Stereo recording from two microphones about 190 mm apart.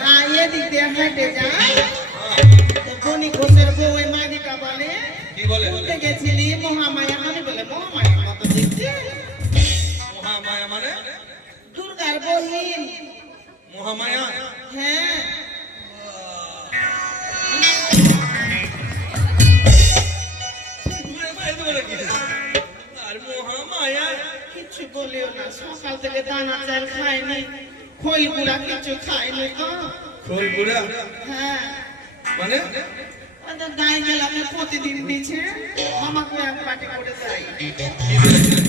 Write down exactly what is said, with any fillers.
এদিক দিয়ে হেঁটে যায় ধনী ঘোষের বউ ওই মাগিটা বলে কি বলে বলতে গেছিলি মহামায়া আমি বলে মহামায়া মতো দেখছি মহামায়া মানে দুর্গার বহিন মহামায়া হ্যাঁ আর মহামায়া কিছু বলিও না সকাল থেকে দানা চাল খায়নি খোল গুড়া কিছু খায়নি তো খোল গুড়া হ্যাঁ মানে গায়ে মেলাতে প্রতিদিন দিচ্ছে আমাকে এক পাটি করে দেয়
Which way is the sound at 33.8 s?
40° right (ahead or behind).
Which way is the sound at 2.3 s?
40° right (ahead or behind).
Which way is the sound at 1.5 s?
40° right (ahead or behind).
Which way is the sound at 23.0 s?
40° right (ahead or behind).